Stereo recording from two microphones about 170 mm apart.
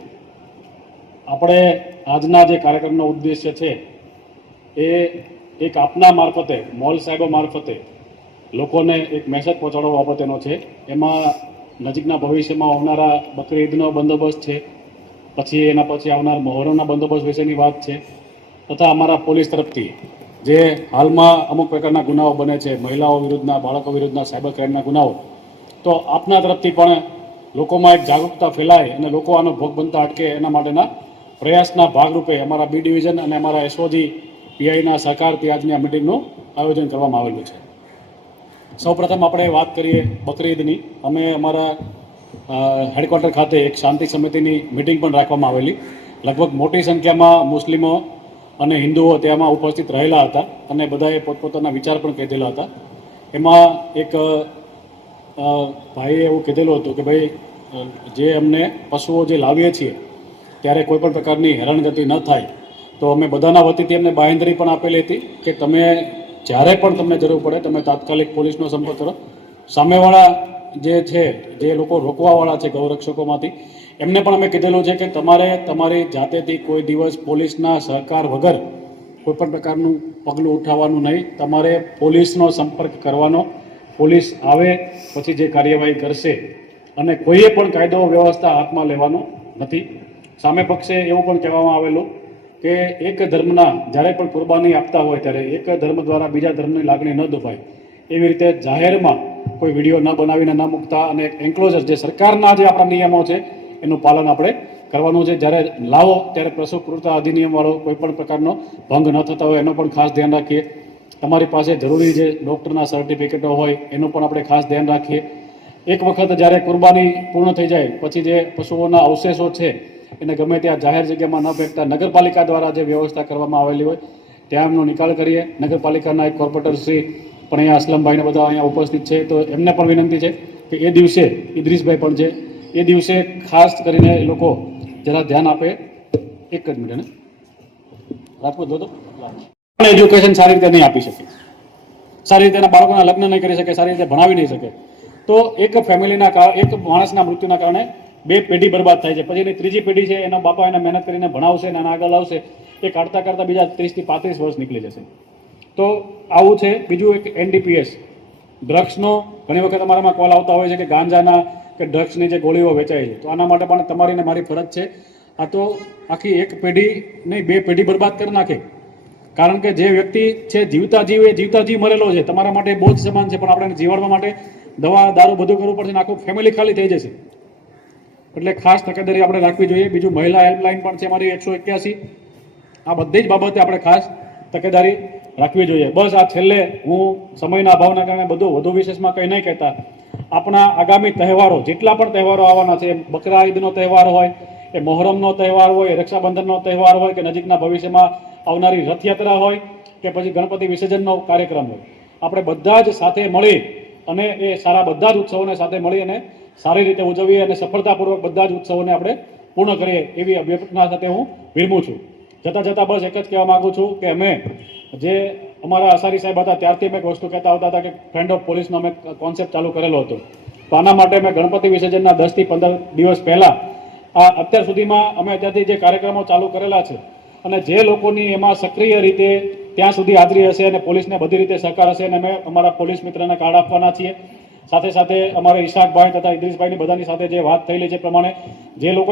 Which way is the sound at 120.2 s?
30° left (ahead or behind).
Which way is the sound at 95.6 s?
35° left (ahead or behind).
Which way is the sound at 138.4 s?
30° left (ahead or behind).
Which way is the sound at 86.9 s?
35° left (ahead or behind).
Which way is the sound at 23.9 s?
35° left (ahead or behind).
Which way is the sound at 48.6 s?
35° left (ahead or behind).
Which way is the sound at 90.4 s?
35° left (ahead or behind).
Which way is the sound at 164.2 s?
55° left (ahead or behind).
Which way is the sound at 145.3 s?
30° left (ahead or behind).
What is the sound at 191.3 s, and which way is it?
A man's voice, 30° left (ahead or behind).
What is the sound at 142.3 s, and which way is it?
Speech, 55° left (ahead or behind).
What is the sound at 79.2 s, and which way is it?
A man's voice, 55° left (ahead or behind).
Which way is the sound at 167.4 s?
55° left (ahead or behind).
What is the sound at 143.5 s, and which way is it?
Speech, 55° left (ahead or behind).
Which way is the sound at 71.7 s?
35° left (ahead or behind).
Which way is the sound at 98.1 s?
35° left (ahead or behind).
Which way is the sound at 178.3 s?
55° left (ahead or behind).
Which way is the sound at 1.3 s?
35° left (ahead or behind).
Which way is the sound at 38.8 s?
35° left (ahead or behind).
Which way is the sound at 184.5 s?
35° left (ahead or behind).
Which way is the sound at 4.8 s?
35° left (ahead or behind).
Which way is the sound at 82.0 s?
40° left (ahead or behind).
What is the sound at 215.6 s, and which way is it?
A man's voice, 30° left (ahead or behind).